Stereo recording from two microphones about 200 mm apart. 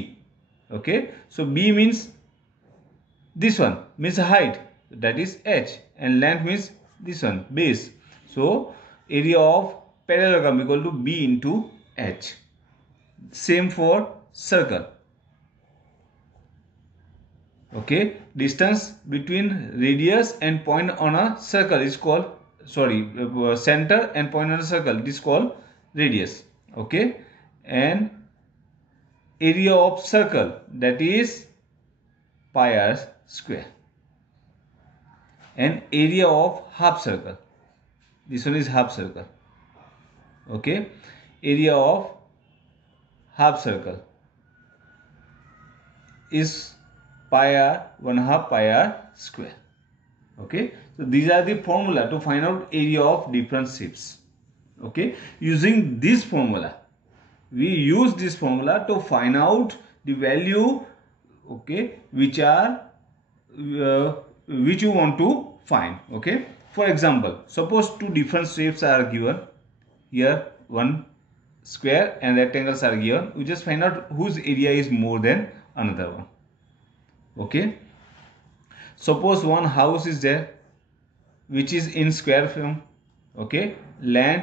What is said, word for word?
Okay, so B means this one means height, that is h, and length means this one, base. So area of parallelogram equal to B into h. Same for circle. Okay, distance between radius and point on a circle is called, sorry, uh, center and point on a circle, it is called radius. Okay, and area of circle, that is pi r square, and area of half circle, this one is half circle. Okay, area of half circle is pi r one half pi r square. Okay, so these are the formula to find out area of different shapes. Okay, using this formula, we use this formula to find out the value, okay, which are uh, which you want to find. Okay, for example, suppose two different shapes are given here, one square and rectangles are given. We just find out whose area is more than another one. Okay, suppose one house is there which is in square form. Okay, land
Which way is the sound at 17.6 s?
50° left (ahead or behind).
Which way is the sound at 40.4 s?
50° left (ahead or behind).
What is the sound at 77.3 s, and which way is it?
Speech, 55° left (ahead or behind).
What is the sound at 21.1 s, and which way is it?
Speech, 50° left (ahead or behind).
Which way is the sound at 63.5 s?
60° left (ahead or behind).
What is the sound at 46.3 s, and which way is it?
Speech, 50° left (ahead or behind).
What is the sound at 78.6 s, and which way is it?
Speech, 45° left (ahead or behind).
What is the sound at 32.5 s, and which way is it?
Speech, 50° left (ahead or behind).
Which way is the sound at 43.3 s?
50° left (ahead or behind).